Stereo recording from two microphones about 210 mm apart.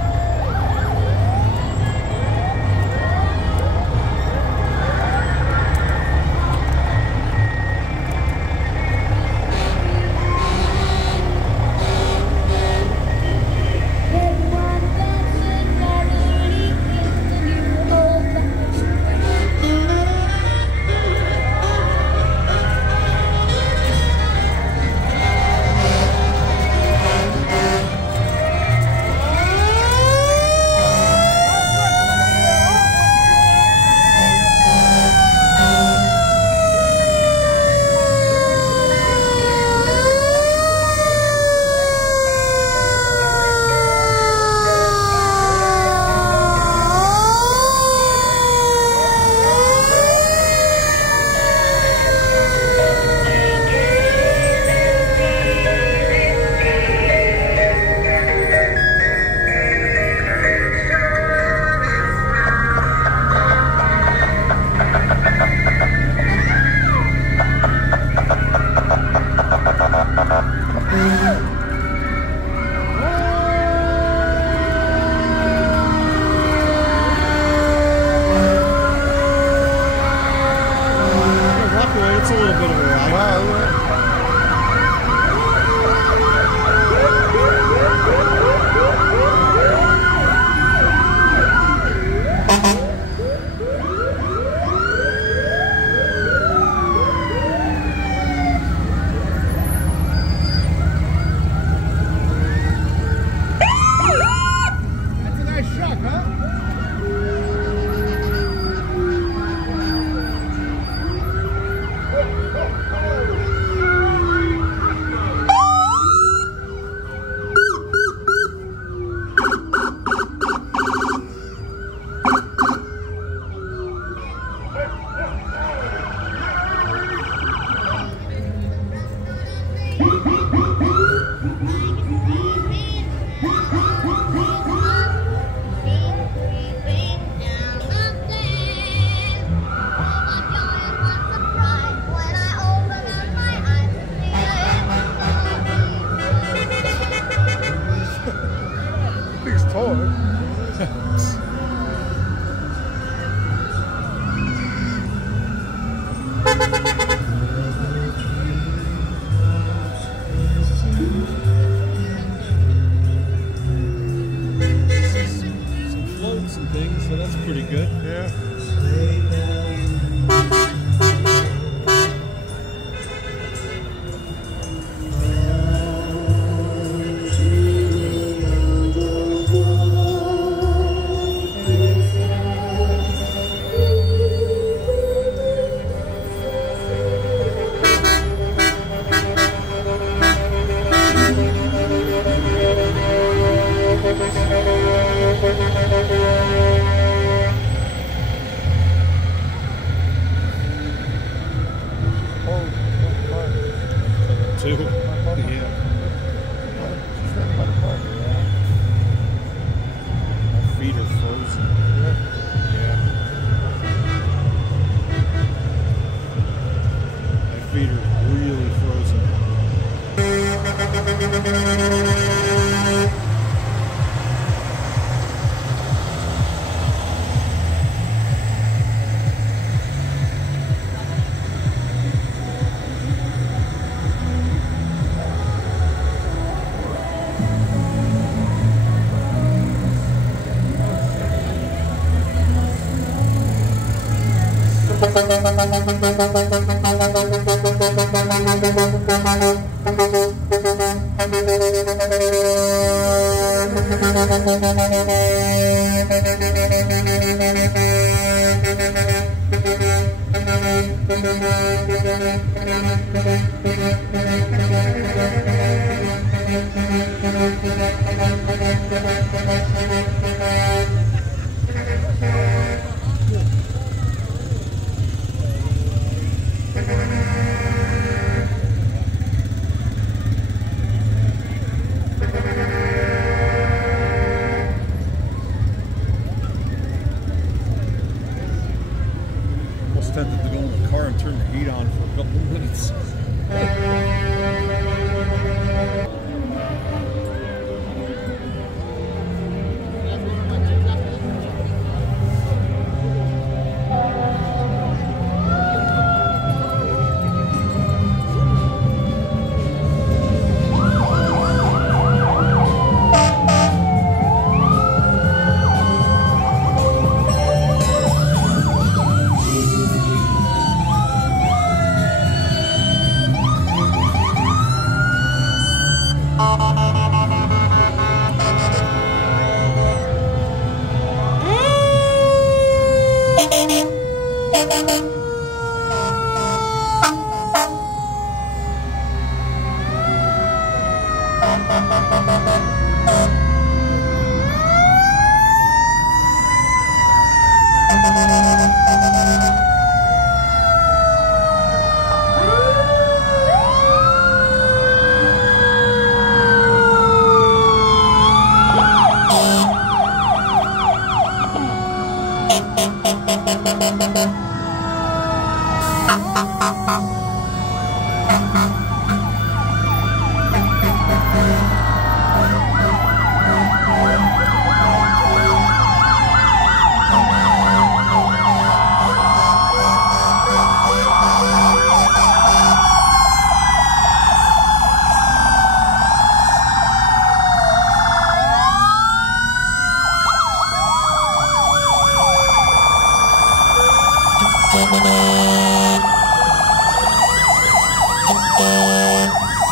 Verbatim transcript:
So that's pretty good. Yeah. Two. Yeah. Feet are frozen. Yeah. Yeah. My feet are really frozen. Tempted to go in the car and turn the heat on for a couple of minutes.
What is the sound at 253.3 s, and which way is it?
Music, 15° right (ahead or behind).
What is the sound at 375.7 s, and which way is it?
Emergency vehicle, 35° left (ahead or behind).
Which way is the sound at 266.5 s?
50° right (ahead or behind).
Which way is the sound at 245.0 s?
25° left (ahead or behind).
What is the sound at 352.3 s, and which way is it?
Emergency vehicle, 35° left (ahead or behind).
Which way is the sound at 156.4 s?
15° right (ahead or behind).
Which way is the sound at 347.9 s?
35° left (ahead or behind).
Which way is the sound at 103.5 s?
30° left (ahead or behind).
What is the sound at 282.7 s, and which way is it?
Music, 50° right (ahead or behind).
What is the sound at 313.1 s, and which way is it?
Emergency vehicle, 35° left (ahead or behind).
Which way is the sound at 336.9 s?
5° right (ahead or behind).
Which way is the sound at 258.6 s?
55° right (ahead or behind).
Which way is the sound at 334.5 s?
25° left (ahead or behind).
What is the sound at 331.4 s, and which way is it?
Cat, 30° left (ahead or behind).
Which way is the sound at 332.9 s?
30° left (ahead or behind).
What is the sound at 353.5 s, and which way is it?
Emergency vehicle, 35° left (ahead or behind).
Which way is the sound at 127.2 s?
35° left (ahead or behind).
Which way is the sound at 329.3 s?
60° right (ahead or behind).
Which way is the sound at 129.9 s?
55° right (ahead or behind).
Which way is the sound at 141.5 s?
15° left (ahead or behind).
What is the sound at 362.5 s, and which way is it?
Hum, 25° left (ahead or behind).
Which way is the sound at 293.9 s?
45° right (ahead or behind).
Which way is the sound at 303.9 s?
35° right (ahead or behind).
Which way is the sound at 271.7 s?
40° right (ahead or behind).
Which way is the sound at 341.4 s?
35° left (ahead or behind).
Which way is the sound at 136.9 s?
30° left (ahead or behind).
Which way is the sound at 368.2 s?
45° right (ahead or behind).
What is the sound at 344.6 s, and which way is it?
Emergency vehicle, 35° left (ahead or behind).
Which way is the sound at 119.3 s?
10° left (ahead or behind).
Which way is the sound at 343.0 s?
40° left (ahead or behind).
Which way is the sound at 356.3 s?
30° left (ahead or behind).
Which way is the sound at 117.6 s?
15° left (ahead or behind).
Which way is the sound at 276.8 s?
45° right (ahead or behind).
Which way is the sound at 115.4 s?
20° right (ahead or behind).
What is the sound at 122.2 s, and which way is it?
Emergency vehicle, 15° right (ahead or behind).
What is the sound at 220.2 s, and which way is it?
Music, 40° left (ahead or behind).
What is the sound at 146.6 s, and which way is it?
Vehicle, 30° left (ahead or behind).